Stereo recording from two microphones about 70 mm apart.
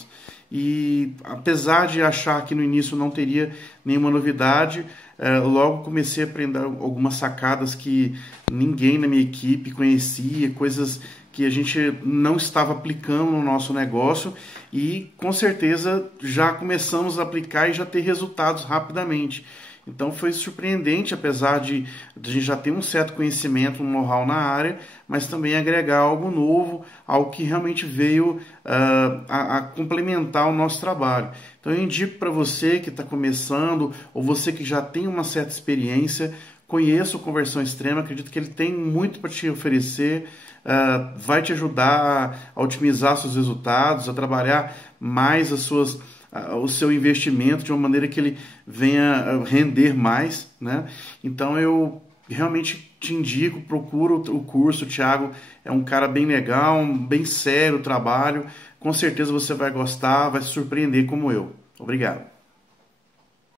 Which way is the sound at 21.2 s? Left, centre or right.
Centre.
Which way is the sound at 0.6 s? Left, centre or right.
Centre.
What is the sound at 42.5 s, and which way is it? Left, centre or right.
Speech, left.